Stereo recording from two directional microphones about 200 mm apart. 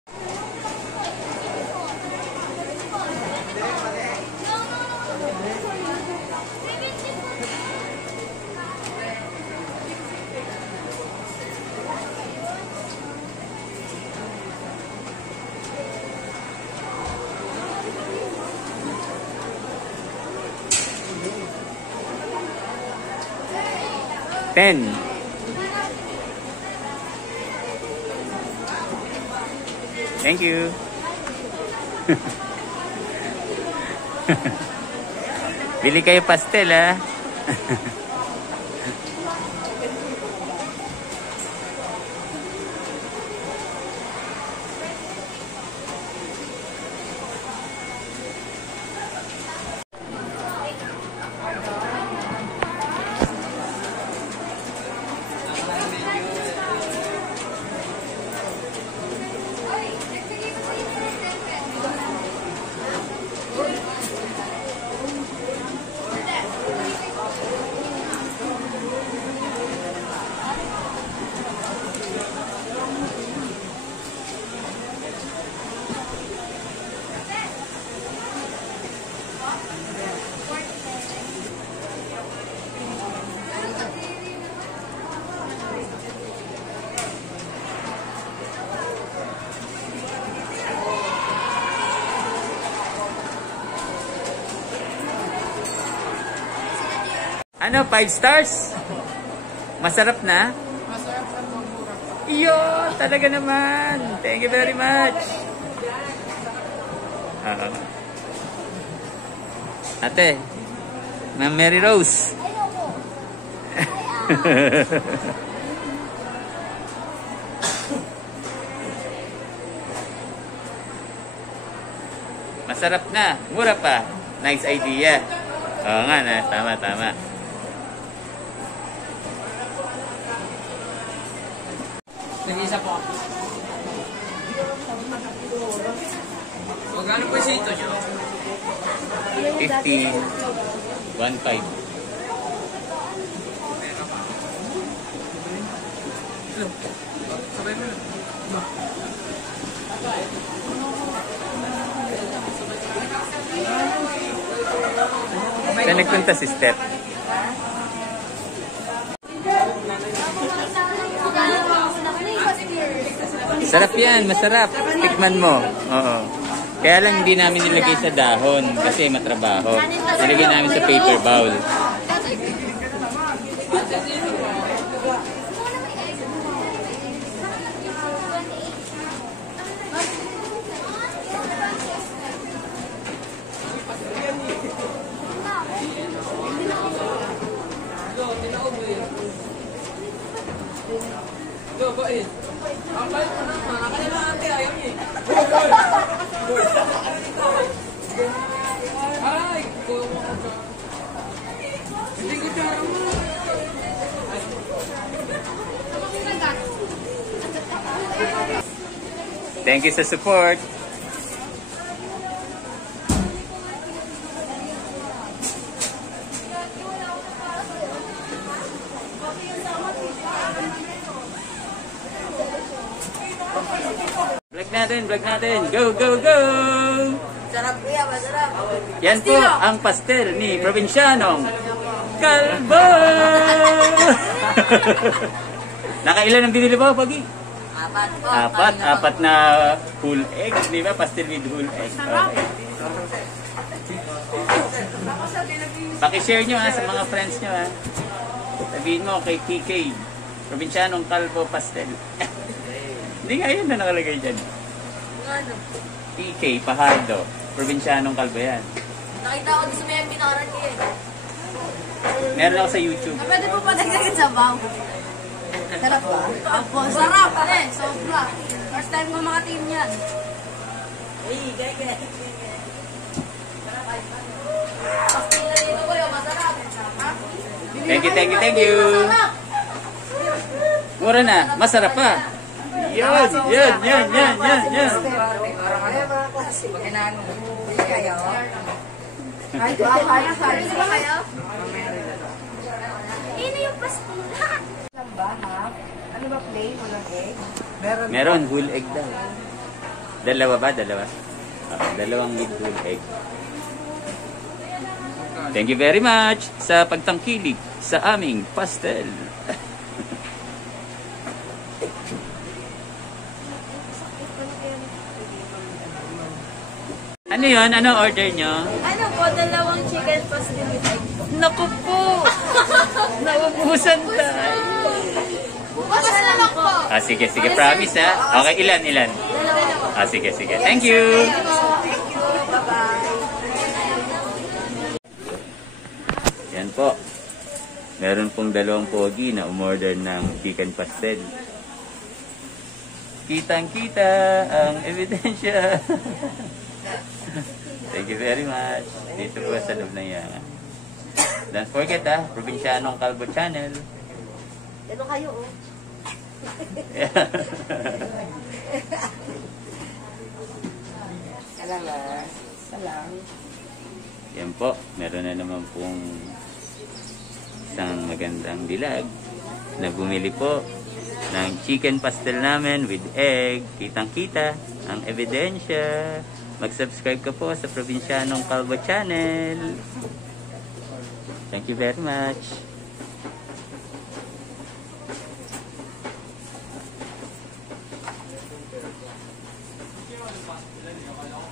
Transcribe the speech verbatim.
ten. Thank you. Bili kayo pastel, ah. Ano, five stars? Masarap na? Masarap na po, mura. Iyo, talaga naman. Thank you very much. Uh, ate, Ma'am Mary Rose. Masarap na, mura pa. Nice idea. Oo nga na, tama, tama. Nag-isa po. Magkano po ito nyo? fifty. one five. Sabay mo na. Saan nagpunta si Steph? Sarap yan, masarap. Tikman mo. Oo. Kaya lang hindi namin nilagay sa dahon kasi matrabaho. Nilagay namin sa paper bowl. Thank you sa support. Vlog natin, vlog natin. Go, go, go! Sarap kuya, masarap. Yan po ang pastel ni Provincianong Kalbo! Nakailan ang binili mo, Pagi? Apat po. Apat, apat na whole egg, di ba? Pastel with whole egg. Okay. Paki-share nyo ha, sa mga friends nyo ha. Sabihin mo kay P K, Provincianong Kalbo Pastel. Hindi nga yun na nakalagay dyan. Ano? P K, Pahardo. Provincianong Kalbo yan. Nakita ko din sa may binaran niya eh. Meron ako sa YouTube. Ah, pwede po pa nagagad sa baw. Sarap ba? Apo, sarap eh. Sobra. First time ko makatim yan. Ay, gaya gaya. Pastila dito ko yung masarap. Thank you, thank you, thank you. Mura na, masarap pa. Yan, yan, yan, yan, yan, yan. Pag inaano, hindi kayo. Ay, kaya, kaya ba kayo? Ino yung pastila. Lang ba, ha? Ano ba plain? Walang egg? Meron. Meron, whole egg daw. Dalawa ba? Dalawa? Dalawang whole egg. Thank you very much sa pagtangkilik sa aming pastel. Ano yun? Ano order nyo? Ano po? Dalawang chicken pastel with egg po. Naku po! Naubusan tayo. Bukas na lang po. Ah, sige, sige. Promise ha? Okay, ilan, ilan? Dalawa. Ah, sige, sige. Thank you! Thank you. Bye-bye. Yan po. Meron pong dalawang pogi na umorder ng chicken pastel. Kitang-kita ang ebidensya. Thank you very much. Dito po sa loob ng Yangan. Don't forget ah, Provincianong Kalbo Channel. Ano kayo oh? Salamat. Salam. Yan po. Meron na naman pong isang magandang dilag na bumili po ng chicken pastel namin with egg. Kitang-kita ang ebidensya. Mag-subscribe ka po sa Provincianong Kalbo Channel. Thank you very much.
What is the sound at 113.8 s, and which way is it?
Speech, 10° right (ahead or behind).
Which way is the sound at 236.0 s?
5° right (ahead or behind).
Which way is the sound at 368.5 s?
5° right (ahead or behind).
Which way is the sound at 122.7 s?
5° right (ahead or behind).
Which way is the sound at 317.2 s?
Centre (ahead or behind).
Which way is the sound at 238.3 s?
5° right (ahead or behind).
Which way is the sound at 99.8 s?
10° right (ahead or behind).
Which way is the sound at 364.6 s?
10° right (ahead or behind).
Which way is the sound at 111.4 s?
20° right (ahead or behind).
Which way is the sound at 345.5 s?
10° right (ahead or behind).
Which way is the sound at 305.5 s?
Centre (ahead or behind).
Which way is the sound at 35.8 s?
10° right (ahead or behind).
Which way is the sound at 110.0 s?
20° right (ahead or behind).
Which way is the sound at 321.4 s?
5° right (ahead or behind).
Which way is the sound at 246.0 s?
Centre (ahead or behind).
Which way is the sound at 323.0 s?
10° right (ahead or behind).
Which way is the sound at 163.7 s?
20° right (ahead or behind).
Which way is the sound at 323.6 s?
Centre (ahead or behind).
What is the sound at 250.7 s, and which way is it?
Speech, centre (ahead or behind).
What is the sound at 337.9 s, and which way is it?
Speech, 10° right (ahead or behind).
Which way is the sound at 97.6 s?
10° right (ahead or behind).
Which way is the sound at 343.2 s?
10° right (ahead or behind).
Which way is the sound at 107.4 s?
15° right (ahead or behind).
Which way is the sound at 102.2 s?
20° right (ahead or behind).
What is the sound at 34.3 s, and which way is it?
Speech, 10° right (ahead or behind).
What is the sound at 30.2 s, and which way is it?
Speech, 10° right (ahead or behind).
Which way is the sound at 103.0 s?
10° right (ahead or behind).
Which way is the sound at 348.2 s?
10° right (ahead or behind).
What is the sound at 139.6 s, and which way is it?
Speech, 15° right (ahead or behind).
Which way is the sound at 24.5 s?
10° right (ahead or behind).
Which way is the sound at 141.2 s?
25° right (ahead or behind).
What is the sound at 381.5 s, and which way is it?
Speech, 15° right (ahead or behind).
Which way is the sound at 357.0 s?
10° right (ahead or behind).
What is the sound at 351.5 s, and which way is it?
Speech, 10° right (ahead or behind).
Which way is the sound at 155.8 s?
10° right (ahead or behind).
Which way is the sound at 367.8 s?
10° right (ahead or behind).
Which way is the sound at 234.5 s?
5° right (ahead or behind).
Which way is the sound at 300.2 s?
10° right (ahead or behind).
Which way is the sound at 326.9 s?
Centre (ahead or behind).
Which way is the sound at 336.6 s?
10° right (ahead or behind).